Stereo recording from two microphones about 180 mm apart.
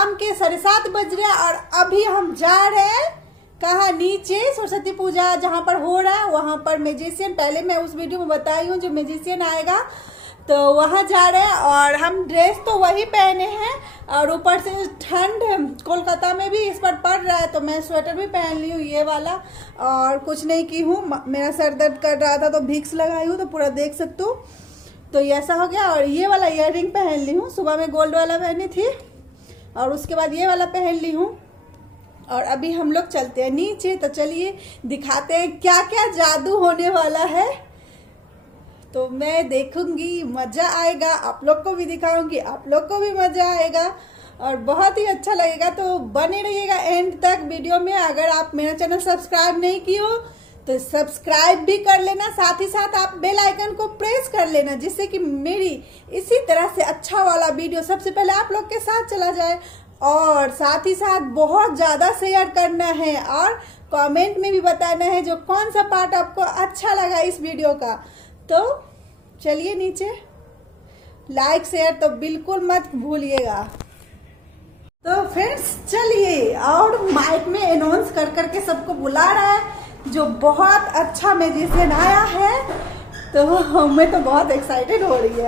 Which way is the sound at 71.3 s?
25° right (ahead or behind).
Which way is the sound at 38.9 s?
25° right (ahead or behind).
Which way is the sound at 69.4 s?
25° right (ahead or behind).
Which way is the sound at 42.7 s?
30° right (ahead or behind).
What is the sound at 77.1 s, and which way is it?
A woman's voice, 15° right (ahead or behind).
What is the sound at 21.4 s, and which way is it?
A woman's voice, 25° right (ahead or behind).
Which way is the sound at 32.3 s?
25° right (ahead or behind).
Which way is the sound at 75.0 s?
20° right (ahead or behind).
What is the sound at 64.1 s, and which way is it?
A woman's voice, 25° right (ahead or behind).